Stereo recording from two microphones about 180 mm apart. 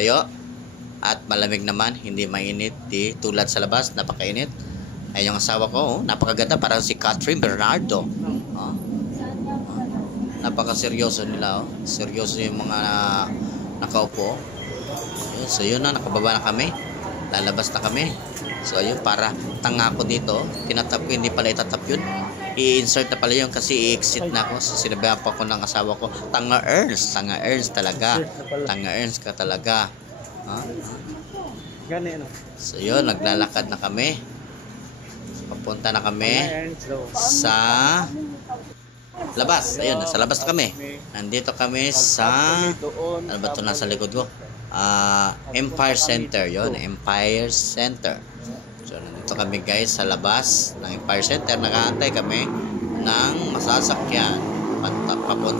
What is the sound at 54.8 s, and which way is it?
Vehicle, 45° left (ahead or behind).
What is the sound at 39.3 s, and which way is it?
Speech, 45° left (ahead or behind).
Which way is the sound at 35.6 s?
50° left (ahead or behind).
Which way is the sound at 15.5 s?
50° left (ahead or behind).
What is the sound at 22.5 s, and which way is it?
A man's voice, 55° left (ahead or behind).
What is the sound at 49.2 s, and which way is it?
Speech, 45° left (ahead or behind).